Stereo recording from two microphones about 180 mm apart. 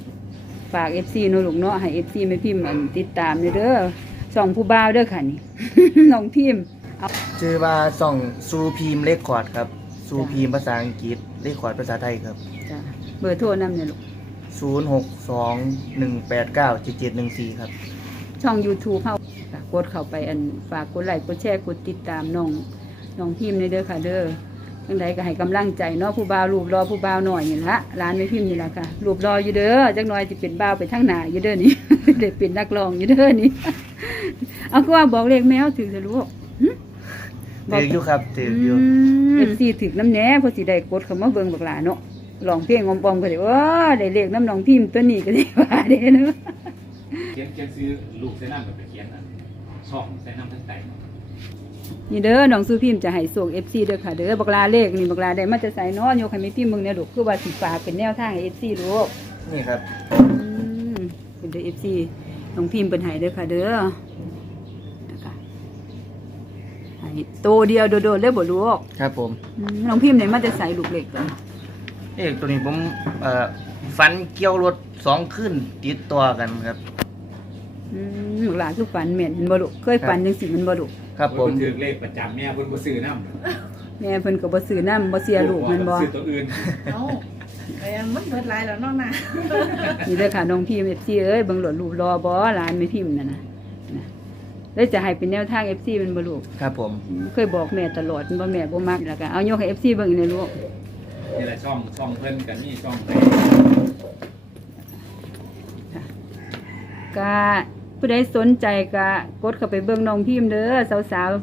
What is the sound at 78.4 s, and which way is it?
Speech, 5° left (ahead or behind).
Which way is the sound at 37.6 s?
10° left (ahead or behind).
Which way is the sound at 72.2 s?
10° right (ahead or behind).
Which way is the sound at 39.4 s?
10° left (ahead or behind).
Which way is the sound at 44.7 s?
10° left (ahead or behind).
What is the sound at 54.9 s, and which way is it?
Speech, 5° left (ahead or behind).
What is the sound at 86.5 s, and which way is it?
Speech, 10° left (ahead or behind).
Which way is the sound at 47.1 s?
10° left (ahead or behind).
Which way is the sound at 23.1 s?
5° left (ahead or behind).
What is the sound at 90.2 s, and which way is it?
A woman's voice, 5° left (ahead or behind).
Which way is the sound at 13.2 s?
10° left (ahead or behind).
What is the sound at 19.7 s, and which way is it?
Speech, 5° left (ahead or behind).